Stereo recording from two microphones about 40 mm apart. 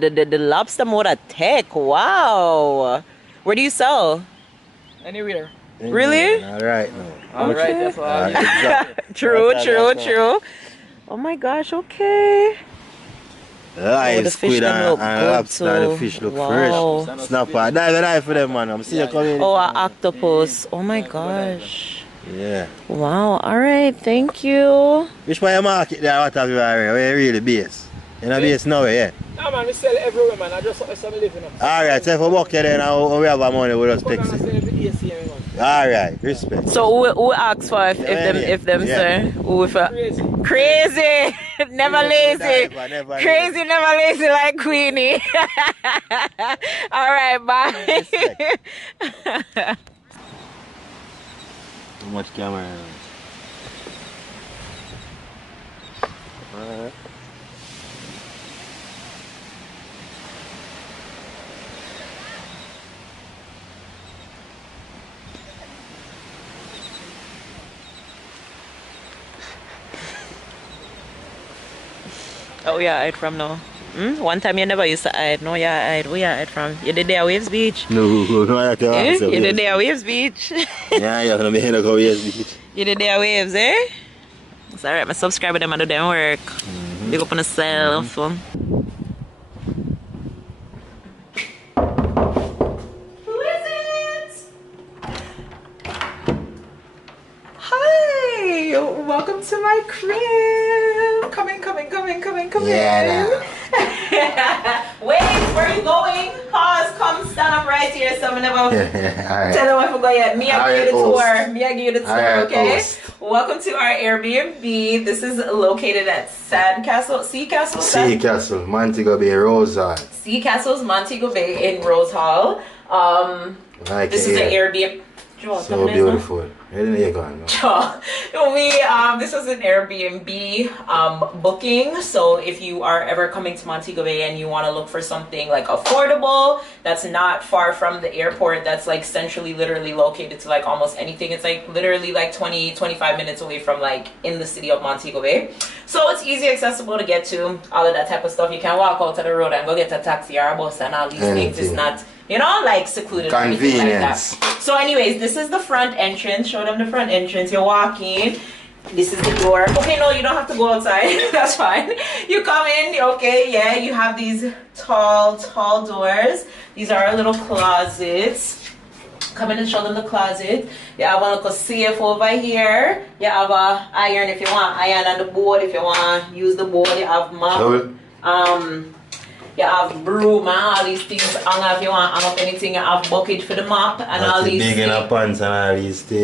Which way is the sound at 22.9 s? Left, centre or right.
Centre.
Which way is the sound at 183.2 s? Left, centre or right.
Centre.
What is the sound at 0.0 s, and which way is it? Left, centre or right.
Speech, centre.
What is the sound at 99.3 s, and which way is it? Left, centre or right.
A woman's voice, centre.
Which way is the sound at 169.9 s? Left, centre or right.
Centre.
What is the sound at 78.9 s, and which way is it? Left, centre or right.
Speech, centre.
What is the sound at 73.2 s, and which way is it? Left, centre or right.
Speech, centre.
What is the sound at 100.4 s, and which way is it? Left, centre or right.
A woman's voice, centre.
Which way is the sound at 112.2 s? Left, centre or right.
Centre.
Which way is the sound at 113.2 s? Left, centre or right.
Centre.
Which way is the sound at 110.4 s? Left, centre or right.
Right.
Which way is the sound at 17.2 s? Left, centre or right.
Centre.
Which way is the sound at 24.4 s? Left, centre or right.
Centre.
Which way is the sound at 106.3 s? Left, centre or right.
Centre.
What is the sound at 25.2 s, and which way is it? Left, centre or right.
Speech, centre.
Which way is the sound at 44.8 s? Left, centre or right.
Right.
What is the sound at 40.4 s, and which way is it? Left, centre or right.
A man's voice, right.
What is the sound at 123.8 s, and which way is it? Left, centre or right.
Speech, centre.